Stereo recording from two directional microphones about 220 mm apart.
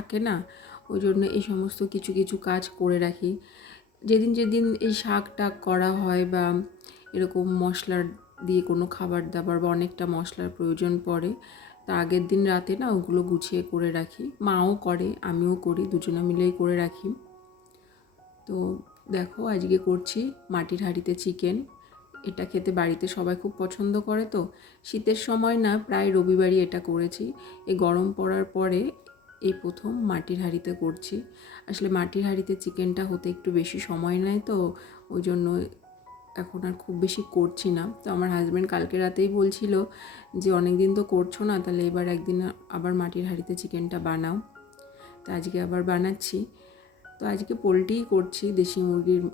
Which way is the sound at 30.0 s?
50° left (ahead or behind).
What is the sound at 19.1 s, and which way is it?
Speech, 50° left (ahead or behind).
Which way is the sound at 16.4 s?
50° left (ahead or behind).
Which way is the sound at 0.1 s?
50° left (ahead or behind).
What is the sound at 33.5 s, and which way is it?
Speech, 50° left (ahead or behind).